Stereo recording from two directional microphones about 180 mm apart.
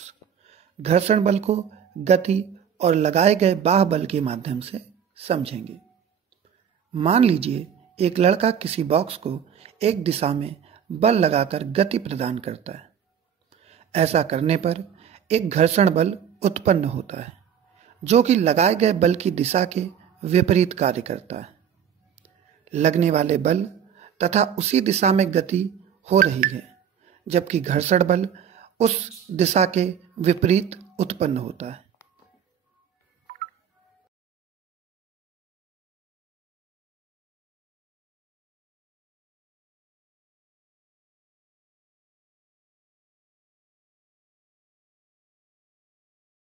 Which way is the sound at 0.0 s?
35° right (ahead or behind).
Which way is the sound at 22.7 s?
40° right (ahead or behind).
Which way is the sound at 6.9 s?
30° right (ahead or behind).